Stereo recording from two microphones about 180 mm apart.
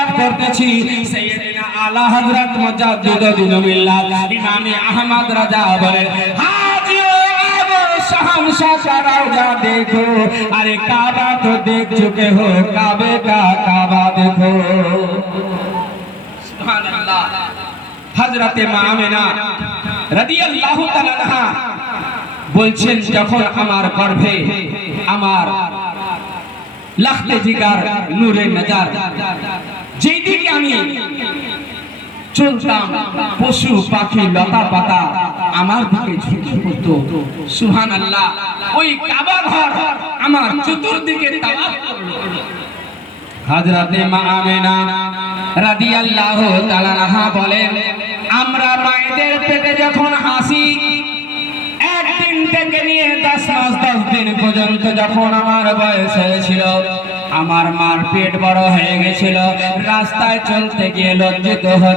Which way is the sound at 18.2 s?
40° right (ahead or behind).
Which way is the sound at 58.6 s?
40° right (ahead or behind).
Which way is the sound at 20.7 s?
40° right (ahead or behind).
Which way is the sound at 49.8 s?
35° right (ahead or behind).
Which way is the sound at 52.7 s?
45° right (ahead or behind).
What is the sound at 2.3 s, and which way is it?
A man's voice, 35° right (ahead or behind).